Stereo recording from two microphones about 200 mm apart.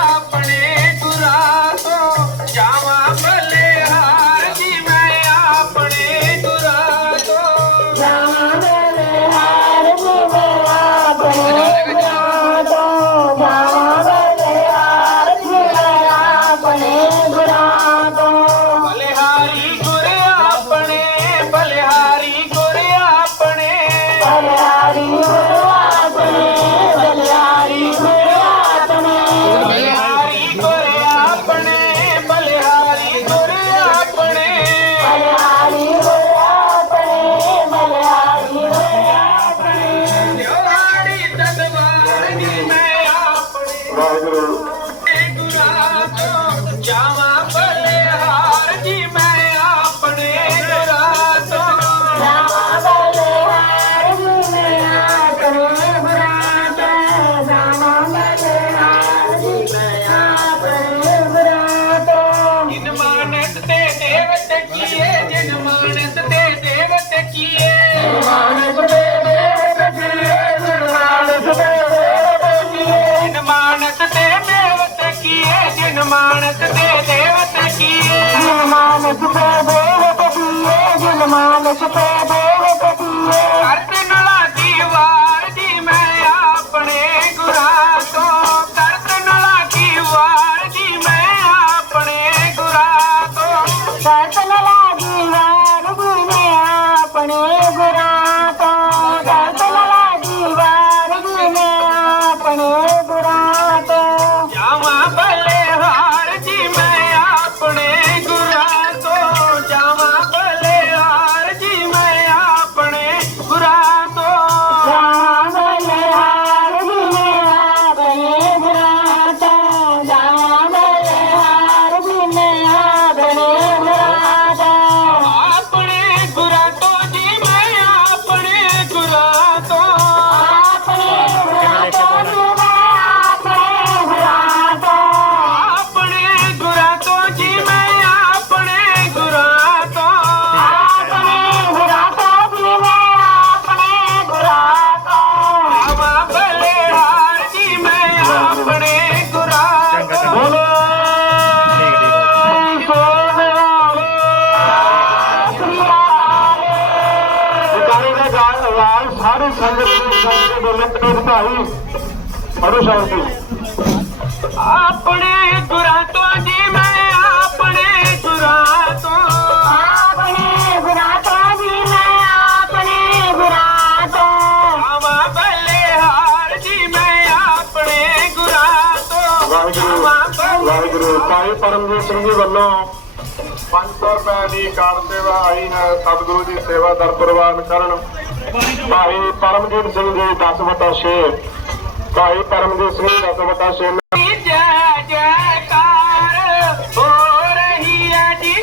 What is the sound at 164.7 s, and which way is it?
Music, 5° left (ahead or behind).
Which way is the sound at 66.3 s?
50° left (ahead or behind).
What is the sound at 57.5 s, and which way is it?
Music, 55° left (ahead or behind).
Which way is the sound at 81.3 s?
10° left (ahead or behind).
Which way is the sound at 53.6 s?
40° left (ahead or behind).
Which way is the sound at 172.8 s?
5° left (ahead or behind).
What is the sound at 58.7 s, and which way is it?
Music, 55° left (ahead or behind).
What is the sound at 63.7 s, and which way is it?
Music, 40° left (ahead or behind).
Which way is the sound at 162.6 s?
15° left (ahead or behind).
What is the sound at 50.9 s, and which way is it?
Music, 25° left (ahead or behind).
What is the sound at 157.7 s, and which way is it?
Music, 5° left (ahead or behind).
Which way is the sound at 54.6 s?
50° left (ahead or behind).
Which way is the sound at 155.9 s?
5° left (ahead or behind).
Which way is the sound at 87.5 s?
10° left (ahead or behind).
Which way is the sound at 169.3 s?
20° left (ahead or behind).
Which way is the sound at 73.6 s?
5° left (ahead or behind).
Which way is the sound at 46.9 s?
25° left (ahead or behind).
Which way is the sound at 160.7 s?
10° left (ahead or behind).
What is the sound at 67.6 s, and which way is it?
Music, 40° left (ahead or behind).